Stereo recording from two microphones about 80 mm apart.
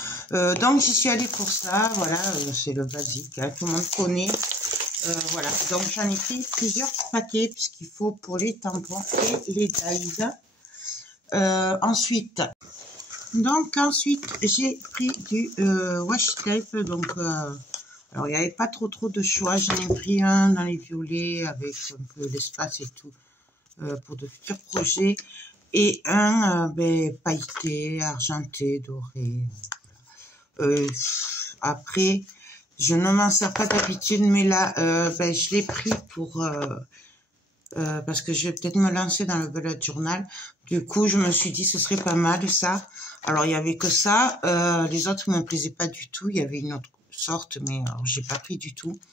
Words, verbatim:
Euh, donc j'y suis allée pour ça, voilà, euh, c'est le basique, hein, tout le monde connaît. Euh, voilà, donc j'en ai pris plusieurs paquets puisqu'il faut pour les tampons et les dies. Euh, ensuite, donc ensuite j'ai pris du euh, washi tape, donc euh, alors il n'y avait pas trop trop de choix, j'en ai pris un dans les violets avec un peu l'espace et tout euh, pour de futurs projets, et un euh, ben, pailleté, argenté, doré. Euh, après, je ne m'en sers pas d'habitude, mais là, euh, ben, je l'ai pris pour euh, euh, parce que je vais peut-être me lancer dans le bullet journal. Du coup, je me suis dit ce serait pas mal ça. Alors, il y avait que ça. Euh, les autres ne me plaisaient pas du tout. Il y avait une autre sorte, mais alors j'ai pas pris du tout.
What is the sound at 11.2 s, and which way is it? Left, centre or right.
Speech, left.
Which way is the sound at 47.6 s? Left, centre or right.
Left.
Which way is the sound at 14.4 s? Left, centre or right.
Left.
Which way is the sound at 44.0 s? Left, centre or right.
Left.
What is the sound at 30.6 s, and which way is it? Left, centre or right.
Speech, left.